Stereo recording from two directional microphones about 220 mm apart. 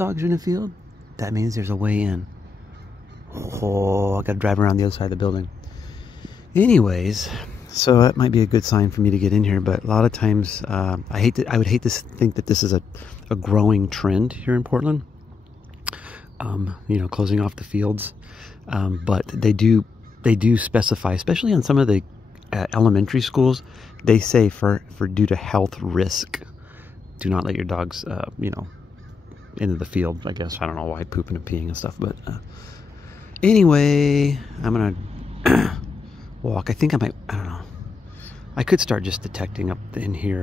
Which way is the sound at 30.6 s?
5° left (ahead or behind).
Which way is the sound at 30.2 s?
20° right (ahead or behind).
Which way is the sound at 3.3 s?
10° right (ahead or behind).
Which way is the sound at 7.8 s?
15° left (ahead or behind).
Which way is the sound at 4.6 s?
15° left (ahead or behind).